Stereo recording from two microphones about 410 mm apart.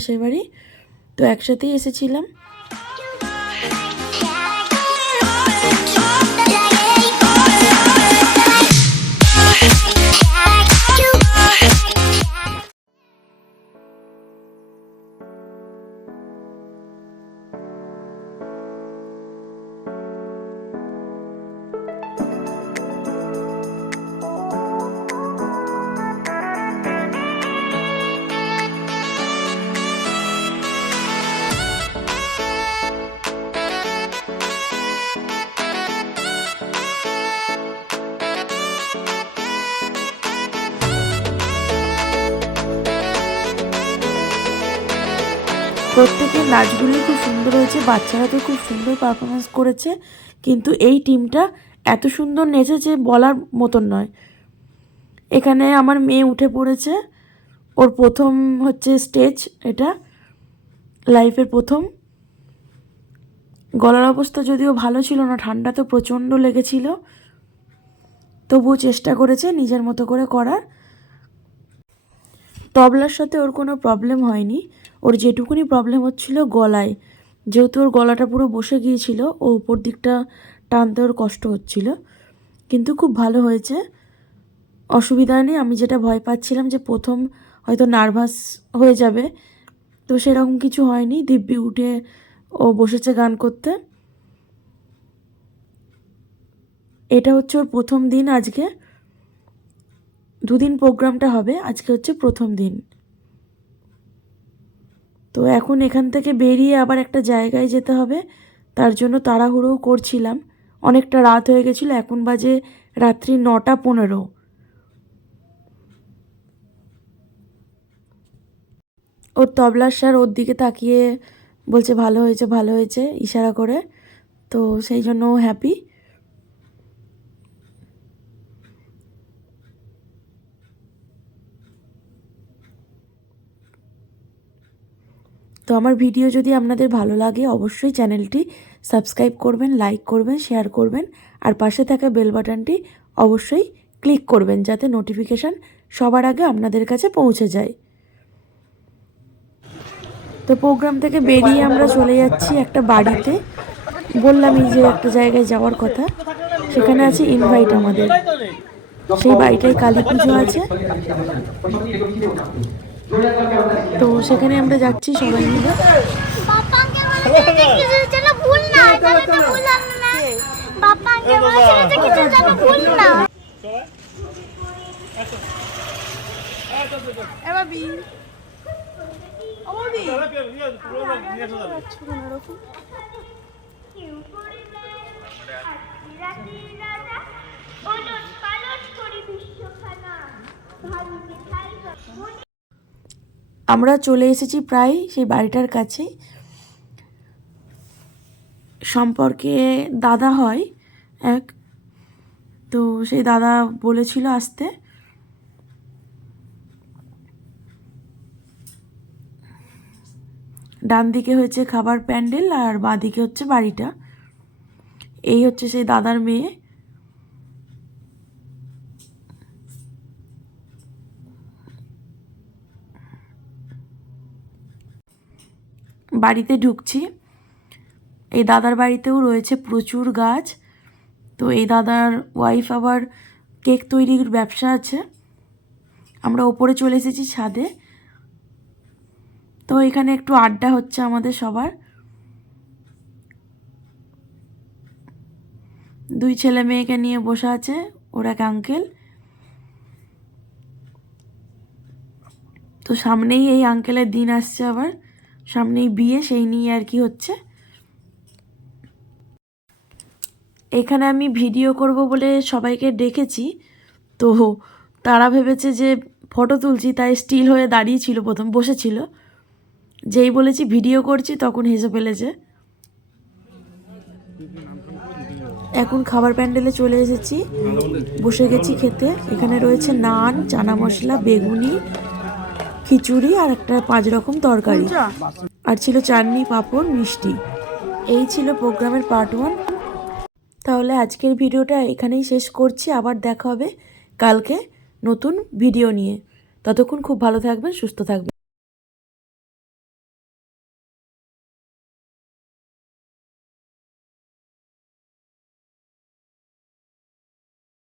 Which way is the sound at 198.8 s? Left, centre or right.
Centre.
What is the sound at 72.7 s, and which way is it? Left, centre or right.
Speech, centre.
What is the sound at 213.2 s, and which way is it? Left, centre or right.
A woman's voice, centre.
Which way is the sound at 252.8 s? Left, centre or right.
Centre.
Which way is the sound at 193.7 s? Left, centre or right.
Centre.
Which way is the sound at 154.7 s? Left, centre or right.
Centre.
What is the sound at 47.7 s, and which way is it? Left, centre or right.
Speech, centre.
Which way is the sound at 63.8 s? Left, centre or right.
Centre.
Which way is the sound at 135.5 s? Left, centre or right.
Centre.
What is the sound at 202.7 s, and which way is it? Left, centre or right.
A woman's voice, centre.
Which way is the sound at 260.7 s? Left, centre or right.
Centre.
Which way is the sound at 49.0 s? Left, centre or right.
Centre.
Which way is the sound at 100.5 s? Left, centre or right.
Centre.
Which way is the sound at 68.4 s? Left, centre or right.
Centre.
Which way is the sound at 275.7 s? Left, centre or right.
Centre.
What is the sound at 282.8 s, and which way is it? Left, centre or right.
A woman's voice, centre.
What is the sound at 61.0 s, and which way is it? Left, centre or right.
Speech, centre.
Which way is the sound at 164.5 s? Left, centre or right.
Centre.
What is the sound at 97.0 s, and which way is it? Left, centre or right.
Speech, centre.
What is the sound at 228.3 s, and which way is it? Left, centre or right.
Speech, centre.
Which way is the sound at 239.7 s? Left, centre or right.
Centre.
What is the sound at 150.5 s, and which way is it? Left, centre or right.
A woman's voice, centre.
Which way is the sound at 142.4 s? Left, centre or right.
Centre.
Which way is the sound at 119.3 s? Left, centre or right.
Centre.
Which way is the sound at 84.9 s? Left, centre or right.
Centre.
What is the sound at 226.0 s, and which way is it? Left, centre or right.
Speech, centre.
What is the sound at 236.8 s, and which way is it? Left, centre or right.
Speech, centre.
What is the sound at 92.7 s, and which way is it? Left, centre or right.
Speech, centre.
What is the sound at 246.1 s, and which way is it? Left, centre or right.
Speech, centre.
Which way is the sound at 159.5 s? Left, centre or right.
Centre.